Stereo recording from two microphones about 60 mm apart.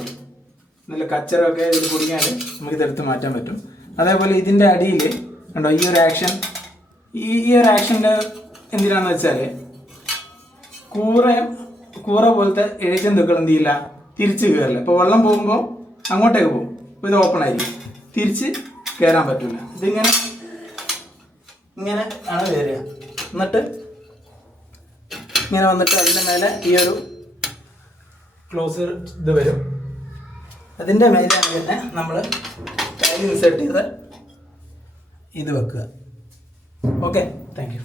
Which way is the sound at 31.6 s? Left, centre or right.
Centre.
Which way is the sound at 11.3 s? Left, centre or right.
Left.